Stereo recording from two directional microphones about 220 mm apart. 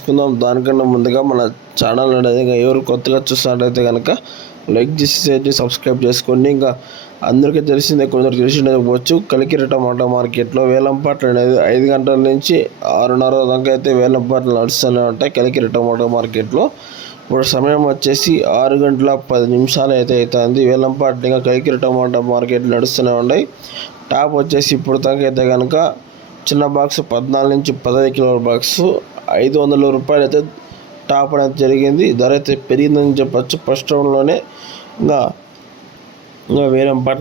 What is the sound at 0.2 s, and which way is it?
Speech, 40° right (ahead or behind).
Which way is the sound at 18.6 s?
40° right (ahead or behind).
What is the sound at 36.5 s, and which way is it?
A man's voice, 35° right (ahead or behind).